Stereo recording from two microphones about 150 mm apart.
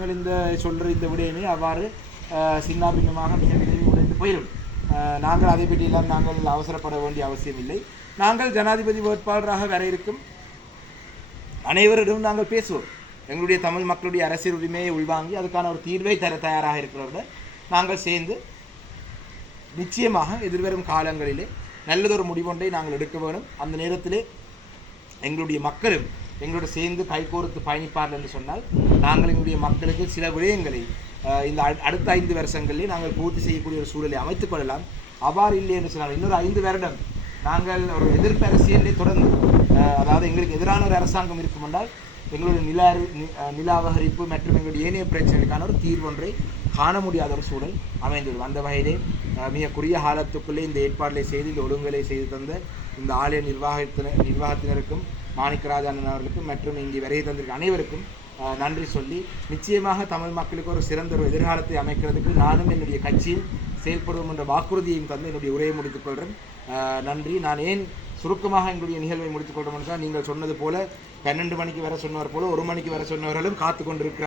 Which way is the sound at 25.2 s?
10° right (ahead or behind).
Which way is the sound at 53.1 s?
15° right (ahead or behind).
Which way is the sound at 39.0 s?
Centre (ahead or behind).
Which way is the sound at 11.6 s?
15° right (ahead or behind).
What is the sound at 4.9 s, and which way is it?
A man's voice, 15° right (ahead or behind).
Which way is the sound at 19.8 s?
15° right (ahead or behind).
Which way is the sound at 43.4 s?
10° right (ahead or behind).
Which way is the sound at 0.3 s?
15° right (ahead or behind).